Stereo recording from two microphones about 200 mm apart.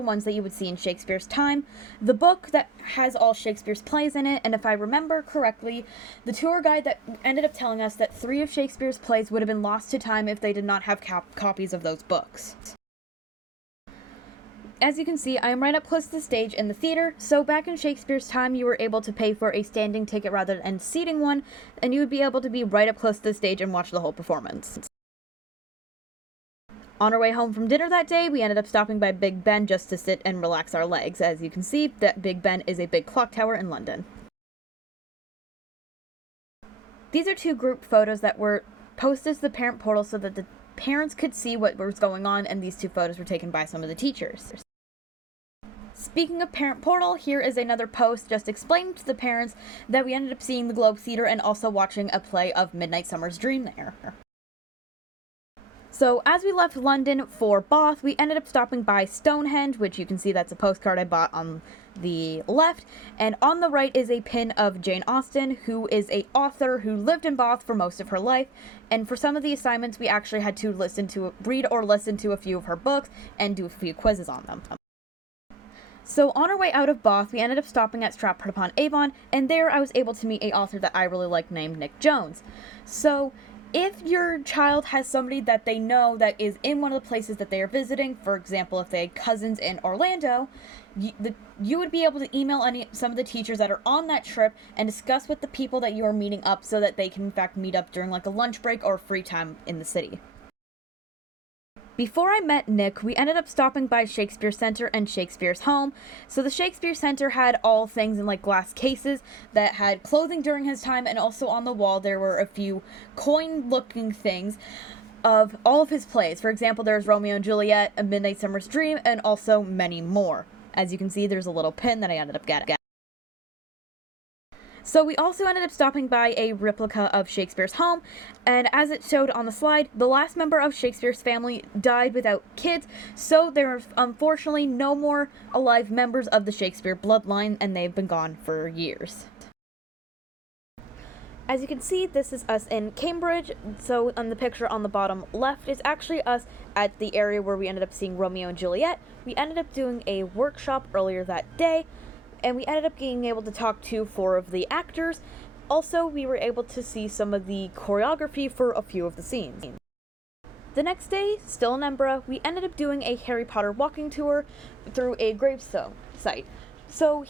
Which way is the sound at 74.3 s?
50° left (ahead or behind).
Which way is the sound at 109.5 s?
50° left (ahead or behind).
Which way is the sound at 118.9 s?
45° left (ahead or behind).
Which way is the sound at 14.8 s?
45° left (ahead or behind).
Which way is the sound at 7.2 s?
60° left (ahead or behind).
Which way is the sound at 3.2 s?
55° left (ahead or behind).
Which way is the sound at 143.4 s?
10° left (ahead or behind).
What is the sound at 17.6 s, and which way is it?
Speech, 45° left (ahead or behind).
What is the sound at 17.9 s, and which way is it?
Speech, 25° left (ahead or behind).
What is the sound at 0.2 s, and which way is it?
Speech, 50° left (ahead or behind).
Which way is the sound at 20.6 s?
20° left (ahead or behind).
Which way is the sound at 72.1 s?
45° left (ahead or behind).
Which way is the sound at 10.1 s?
20° left (ahead or behind).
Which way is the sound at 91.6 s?
50° left (ahead or behind).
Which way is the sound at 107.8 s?
15° left (ahead or behind).